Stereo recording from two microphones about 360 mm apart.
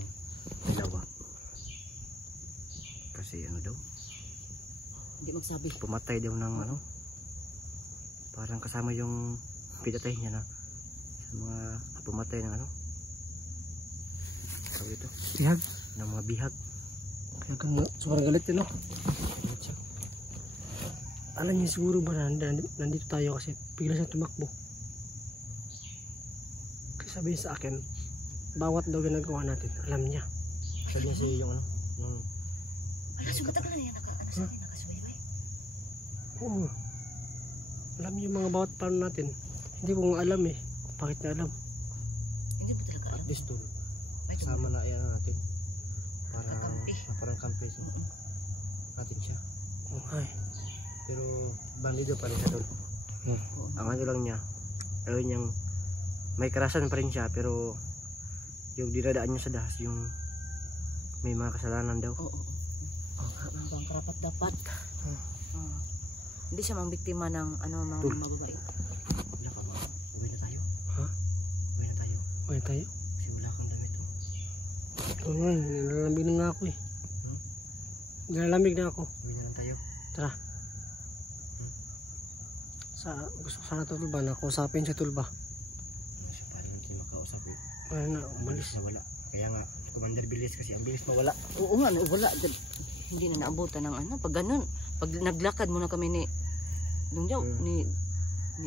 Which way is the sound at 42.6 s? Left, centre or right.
Left.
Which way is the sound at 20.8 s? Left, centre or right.
Centre.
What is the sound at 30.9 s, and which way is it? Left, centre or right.
Cricket, centre.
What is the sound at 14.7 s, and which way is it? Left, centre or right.
Speech, centre.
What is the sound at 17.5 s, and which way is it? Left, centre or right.
Cricket, centre.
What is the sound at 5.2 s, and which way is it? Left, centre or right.
Speech, centre.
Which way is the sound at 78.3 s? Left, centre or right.
Centre.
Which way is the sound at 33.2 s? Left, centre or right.
Left.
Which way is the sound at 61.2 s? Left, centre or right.
Centre.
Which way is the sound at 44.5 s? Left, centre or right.
Centre.